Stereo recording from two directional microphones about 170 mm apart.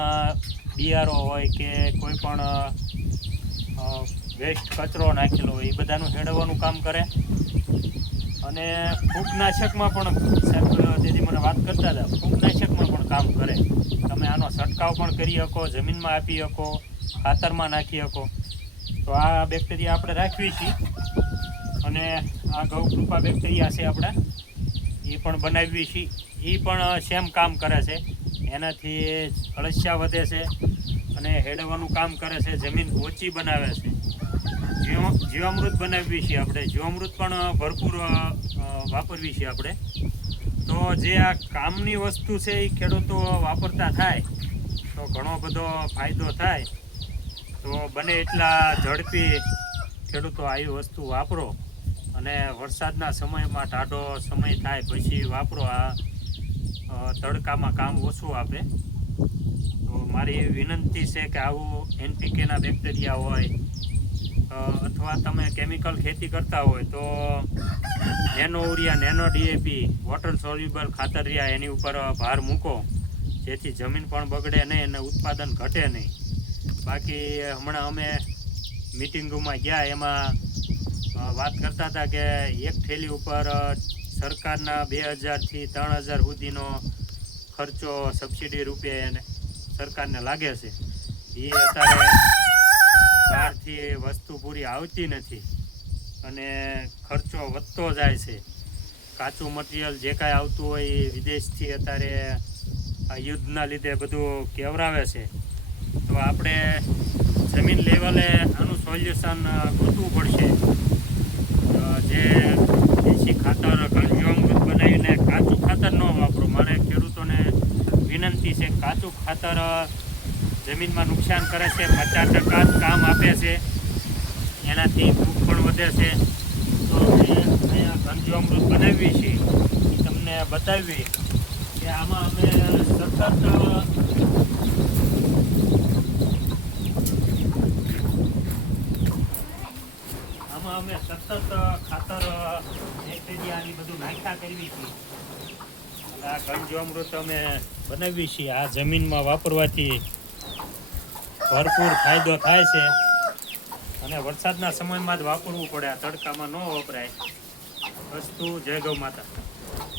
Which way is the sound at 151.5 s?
30° left (ahead or behind).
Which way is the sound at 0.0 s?
15° left (ahead or behind).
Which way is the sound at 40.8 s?
15° left (ahead or behind).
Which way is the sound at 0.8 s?
15° left (ahead or behind).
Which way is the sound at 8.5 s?
10° left (ahead or behind).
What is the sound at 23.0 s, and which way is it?
Speech, 15° left (ahead or behind).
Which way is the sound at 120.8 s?
5° left (ahead or behind).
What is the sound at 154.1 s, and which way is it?
Speech, 15° left (ahead or behind).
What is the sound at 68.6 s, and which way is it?
Speech, 15° left (ahead or behind).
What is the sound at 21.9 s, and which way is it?
Speech, 10° left (ahead or behind).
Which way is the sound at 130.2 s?
5° left (ahead or behind).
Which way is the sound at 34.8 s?
10° left (ahead or behind).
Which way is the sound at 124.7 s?
5° left (ahead or behind).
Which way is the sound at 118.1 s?
5° left (ahead or behind).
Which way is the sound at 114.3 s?
5° left (ahead or behind).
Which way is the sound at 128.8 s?
5° left (ahead or behind).